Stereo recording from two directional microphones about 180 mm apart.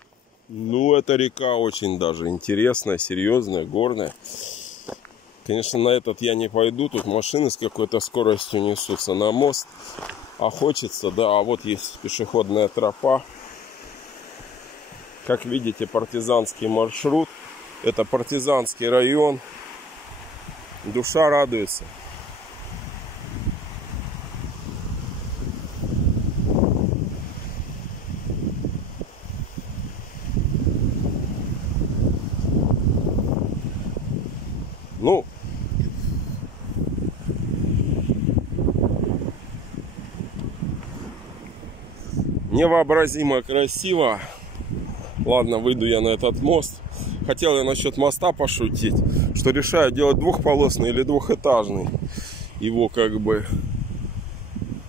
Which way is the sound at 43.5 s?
30° right (ahead or behind).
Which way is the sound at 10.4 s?
25° left (ahead or behind).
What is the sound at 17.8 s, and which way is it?
Speech, 10° right (ahead or behind).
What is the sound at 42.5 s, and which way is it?
Speech, 10° right (ahead or behind).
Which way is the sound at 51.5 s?
5° right (ahead or behind).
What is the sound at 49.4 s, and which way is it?
Speech, 15° right (ahead or behind).